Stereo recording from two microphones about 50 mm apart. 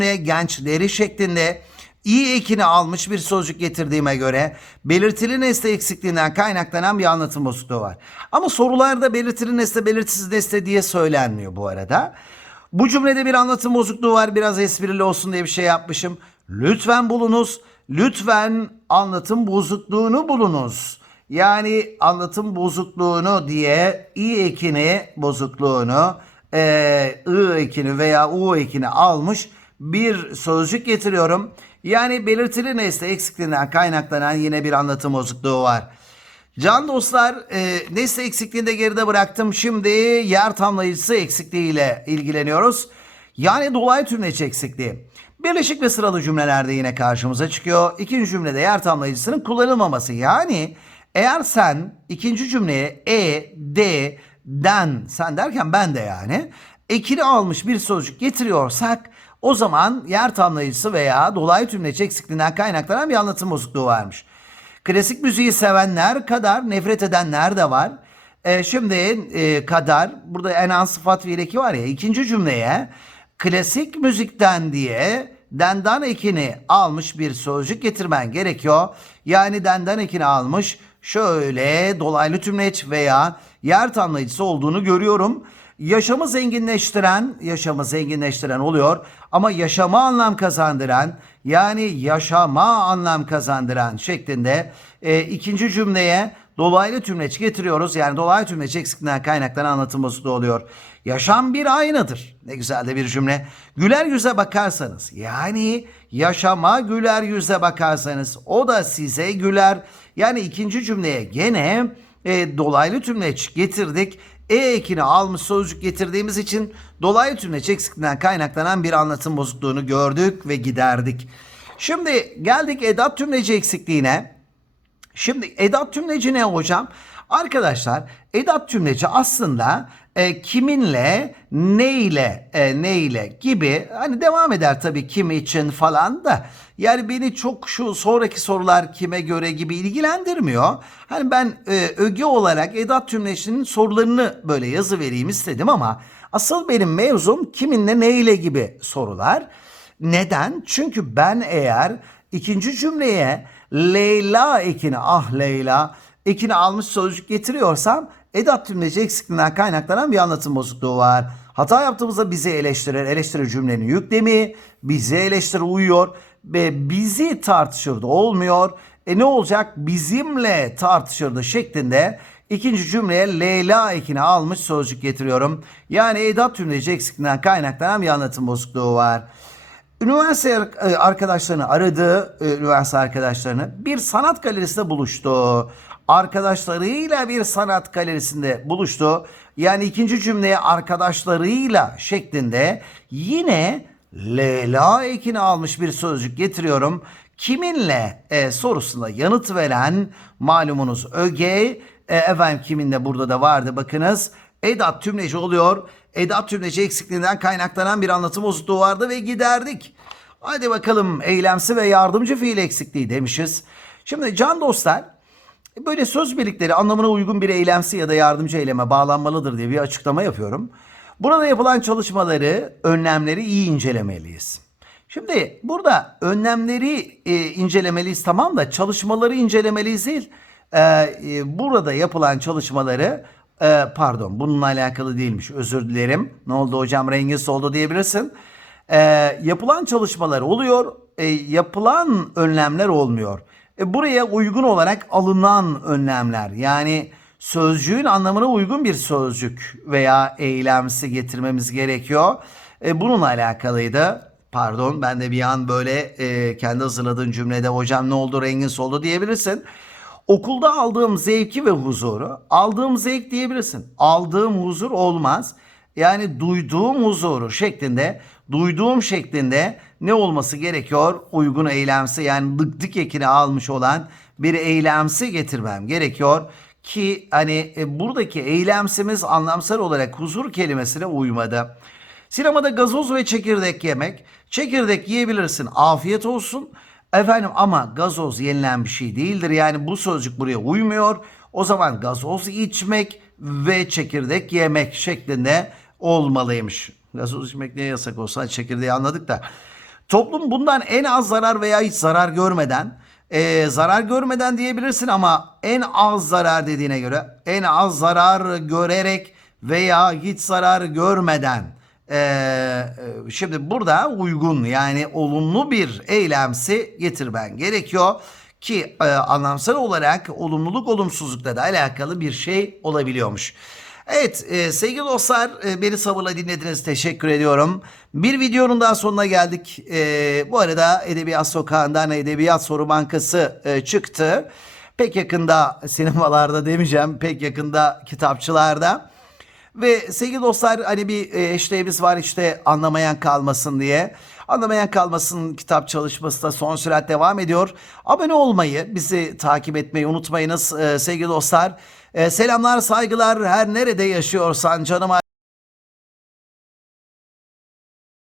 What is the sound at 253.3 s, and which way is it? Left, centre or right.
A man's voice, right.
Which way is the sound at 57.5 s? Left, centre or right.
Right.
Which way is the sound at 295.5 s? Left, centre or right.
Centre.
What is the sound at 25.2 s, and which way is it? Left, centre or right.
Speech, right.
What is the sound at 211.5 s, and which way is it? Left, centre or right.
Speech, right.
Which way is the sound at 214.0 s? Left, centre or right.
Right.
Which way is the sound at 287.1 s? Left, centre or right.
Right.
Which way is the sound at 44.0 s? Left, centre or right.
Right.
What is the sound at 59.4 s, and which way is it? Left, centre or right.
Speech, right.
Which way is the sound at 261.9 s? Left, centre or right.
Right.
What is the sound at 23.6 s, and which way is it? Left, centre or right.
Speech, right.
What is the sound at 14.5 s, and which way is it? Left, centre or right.
A man's voice, right.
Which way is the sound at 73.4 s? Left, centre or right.
Right.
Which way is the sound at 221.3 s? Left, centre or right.
Right.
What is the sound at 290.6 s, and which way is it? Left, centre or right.
Speech, right.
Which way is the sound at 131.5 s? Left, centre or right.
Right.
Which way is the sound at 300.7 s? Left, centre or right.
Right.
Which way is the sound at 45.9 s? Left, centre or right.
Right.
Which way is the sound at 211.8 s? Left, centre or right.
Right.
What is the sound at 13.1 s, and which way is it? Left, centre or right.
Speech, right.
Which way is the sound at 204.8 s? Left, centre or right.
Centre.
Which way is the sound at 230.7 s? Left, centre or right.
Right.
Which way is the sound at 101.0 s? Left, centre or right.
Right.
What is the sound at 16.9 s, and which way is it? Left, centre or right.
A man's voice, centre.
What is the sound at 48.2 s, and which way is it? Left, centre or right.
Speech, right.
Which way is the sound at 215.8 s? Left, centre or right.
Right.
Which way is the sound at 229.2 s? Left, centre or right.
Right.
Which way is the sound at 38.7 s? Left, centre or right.
Centre.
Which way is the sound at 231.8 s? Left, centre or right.
Right.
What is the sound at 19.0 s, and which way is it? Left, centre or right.
A man's voice, right.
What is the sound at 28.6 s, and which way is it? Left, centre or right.
Speech, right.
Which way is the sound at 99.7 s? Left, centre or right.
Right.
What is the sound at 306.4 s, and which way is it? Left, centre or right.
Speech, centre.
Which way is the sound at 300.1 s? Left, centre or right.
Right.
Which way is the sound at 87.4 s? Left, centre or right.
Right.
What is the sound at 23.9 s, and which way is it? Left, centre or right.
Speech, right.